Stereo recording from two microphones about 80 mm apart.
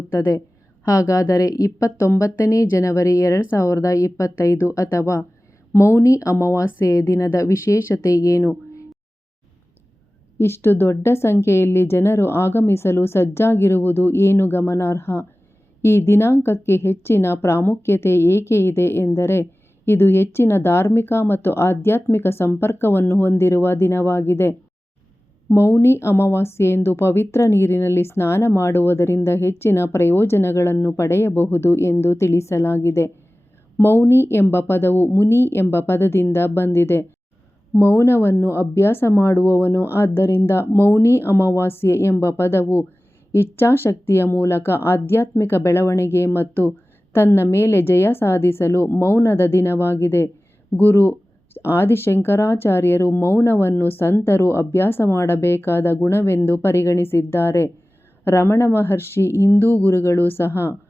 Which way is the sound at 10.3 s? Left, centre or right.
Left.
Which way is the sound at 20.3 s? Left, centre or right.
Left.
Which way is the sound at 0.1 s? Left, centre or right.
Left.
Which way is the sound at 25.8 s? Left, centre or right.
Left.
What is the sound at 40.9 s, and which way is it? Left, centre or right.
A woman's voice, left.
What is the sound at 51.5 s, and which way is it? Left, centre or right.
A woman's voice, left.